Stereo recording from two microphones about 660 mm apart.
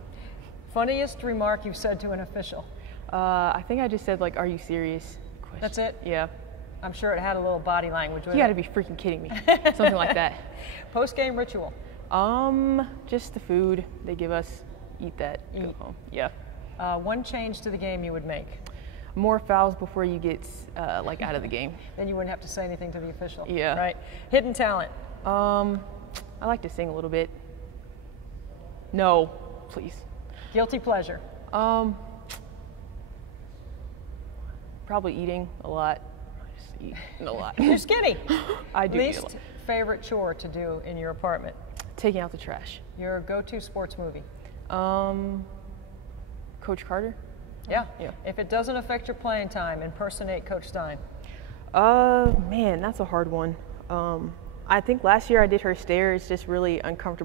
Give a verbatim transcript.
Funniest remark you've said to an official? Uh, I think I just said, like, are you serious? Question. That's it? Yeah. I'm sure it had a little body language with it. You gotta be freaking kidding me. Something like that. Post-game ritual? Um, just the food they give us. Eat that, Eat. Go home. Yeah. Uh, one change to the game you would make? More fouls before you get, uh, like, out of the game. Then you wouldn't have to say anything to the official. Yeah. Right. Hidden talent? Um, I like to sing a little bit. No, please. Guilty pleasure? Um, probably eating a lot. Eat a lot. You're skinny. I do. Least eat a lot. Favorite chore to do in your apartment? Taking out the trash. Your go-to sports movie? Um, Coach Carter. Yeah. Yeah. If it doesn't affect your playing time, impersonate Coach Stein. Uh, man, that's a hard one. Um, I think last year I did her stare. It's just really uncomfortable.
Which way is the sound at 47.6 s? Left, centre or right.
Left.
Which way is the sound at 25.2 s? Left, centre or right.
Right.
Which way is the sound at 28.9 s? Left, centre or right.
Right.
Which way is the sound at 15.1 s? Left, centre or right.
Right.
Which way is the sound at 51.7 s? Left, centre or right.
Right.